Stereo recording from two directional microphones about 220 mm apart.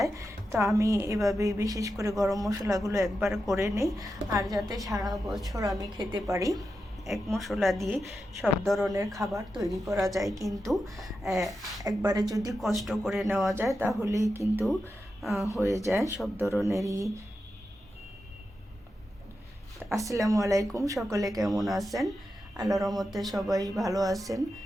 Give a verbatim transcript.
তো আমি এভাবেই বিশেষ করে গরম মশলাগুলো একবার করে নিই, আর যাতে সারা বছর আমি খেতে পারি। এক মশলা দিয়ে সব ধরনের খাবার তৈরি করা যায়, কিন্তু একবারে যদি কষ্ট করে নেওয়া যায় তাহলেই কিন্তু হয়ে যায় সব ধরনেরই। আসসালামু আলাইকুম, সকলে কেমন আছেন? আল্লাহর রহমতে সবাই ভালো আছেন।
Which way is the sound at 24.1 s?
Centre (ahead or behind).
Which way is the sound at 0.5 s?
Centre (ahead or behind).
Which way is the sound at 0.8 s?
15° right (ahead or behind).